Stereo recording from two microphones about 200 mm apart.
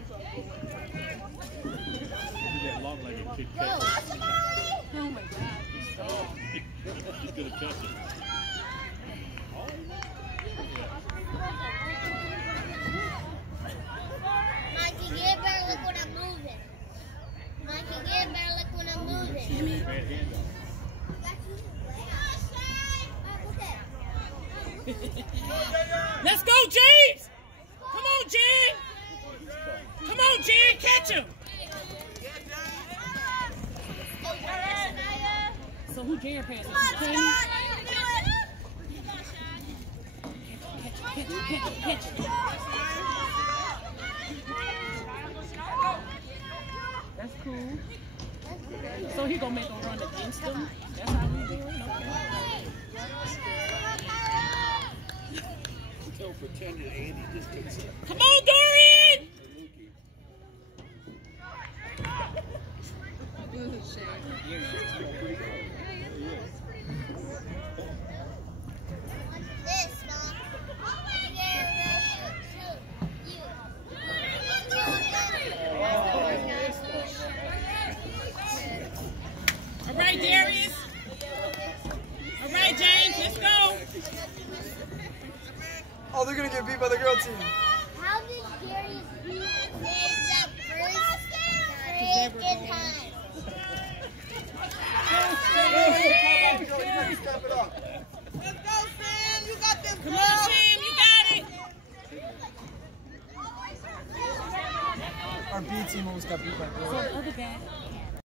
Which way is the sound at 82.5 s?
35° right (ahead or behind).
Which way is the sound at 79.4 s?
60° right (ahead or behind).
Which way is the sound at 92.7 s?
20° right (ahead or behind).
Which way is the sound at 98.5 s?
55° left (ahead or behind).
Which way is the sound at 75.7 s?
40° right (ahead or behind).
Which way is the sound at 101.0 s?
30° right (ahead or behind).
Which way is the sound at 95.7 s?
45° right (ahead or behind).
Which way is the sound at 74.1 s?
60° left (ahead or behind).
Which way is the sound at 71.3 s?
30° right (ahead or behind).